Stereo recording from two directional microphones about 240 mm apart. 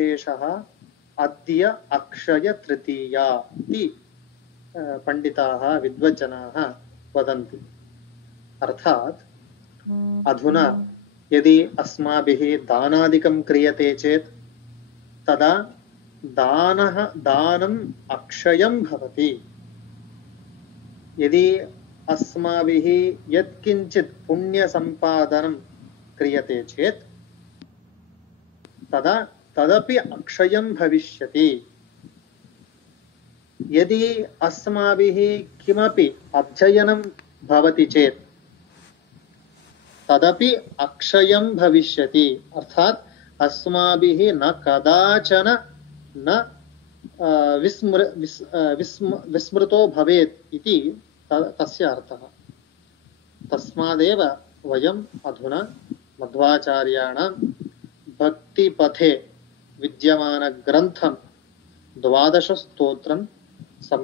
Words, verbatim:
एषः अद्य अक्षय तृतीया इति पंडिताः विद्वज्जनाः वदन्ति। अर्थात अधुना यदि अस्माभिः दानादिकं क्रियते चेत् तदा दानः दानम् अक्षयं भवति। यदि अस्माभिः यत्किंचित् पुण्यसम्पादनं क्रियते चेत् तदा तदपि अक्षयं भविष्यति। यदि अस्माभिः किमपि अध्ययनं भवति चेत् तदपि अक्षयं भविष्यति। अर्थात अस्माभिः न कदाचन न विस्मृ विस् विस्म विस्मृतो भवेत् इति तस्य अर्थः। तस्मादेव वयम् अधुना मध्वाचार्याणां भक्तिपथे विद्यमान ग्रन्थं द्वादश स्तोत्रं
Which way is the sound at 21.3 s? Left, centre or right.
Left.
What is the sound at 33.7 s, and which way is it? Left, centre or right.
Speech, left.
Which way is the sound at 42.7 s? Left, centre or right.
Left.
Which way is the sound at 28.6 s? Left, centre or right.
Left.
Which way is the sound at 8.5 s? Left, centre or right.
Left.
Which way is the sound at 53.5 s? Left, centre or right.
Left.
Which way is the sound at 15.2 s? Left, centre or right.
Left.